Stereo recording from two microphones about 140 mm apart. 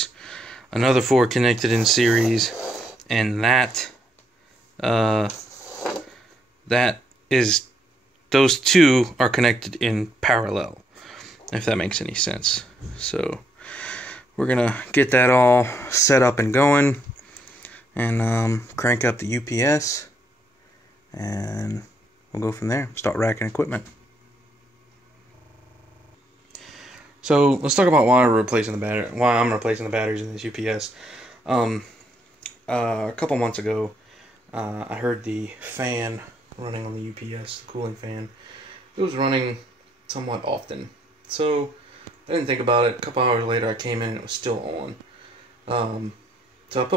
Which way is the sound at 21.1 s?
25° left (ahead or behind).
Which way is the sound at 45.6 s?
40° right (ahead or behind).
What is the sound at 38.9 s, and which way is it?
Speech, 40° right (ahead or behind).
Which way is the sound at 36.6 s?
45° right (ahead or behind).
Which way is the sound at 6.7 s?
5° left (ahead or behind).